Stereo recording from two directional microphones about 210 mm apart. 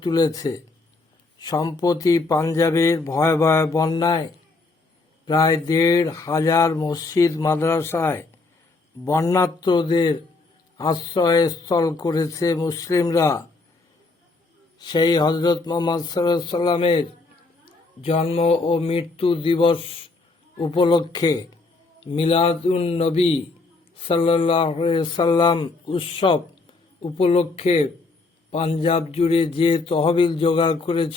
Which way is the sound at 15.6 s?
20° left (ahead or behind).